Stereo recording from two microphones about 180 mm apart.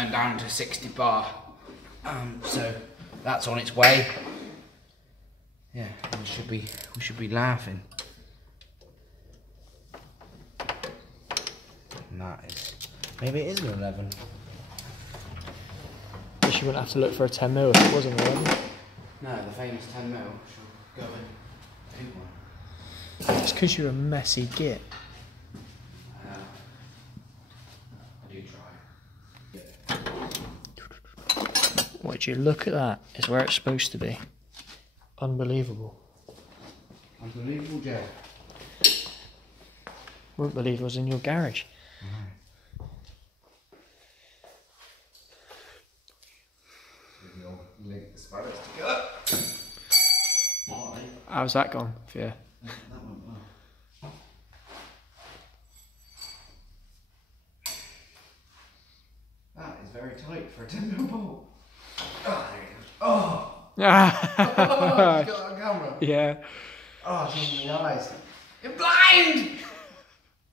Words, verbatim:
and down to sixty bar. Um, so that's on its way. Yeah, we should be we should be laughing. And that is, maybe it is an eleven. You wouldn't have to look for a ten mil if it wasn't an eleven. No, the famous ten mil shall go in two one. It's because you're a messy git. I know. I do try. Would you look at that? It's where it's supposed to be. Unbelievable. Unbelievable, Joe. Wouldn't believe it was in your garage. Mm-hmm. Link the spanners together. How's that gone? Yeah. That went well. That is very tight for a ten mil bolt. Oh, there it goes. Oh! Oh, you got that camera? Yeah. Oh, it's in the eyes. You're blind!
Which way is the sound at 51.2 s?
5° left (ahead or behind).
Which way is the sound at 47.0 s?
Centre (ahead or behind).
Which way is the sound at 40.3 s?
5° left (ahead or behind).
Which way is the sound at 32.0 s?
5° left (ahead or behind).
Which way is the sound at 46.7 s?
Centre (ahead or behind).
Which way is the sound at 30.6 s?
10° left (ahead or behind).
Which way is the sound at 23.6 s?
20° left (ahead or behind).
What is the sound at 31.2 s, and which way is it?
Dishes, 25° left (ahead or behind).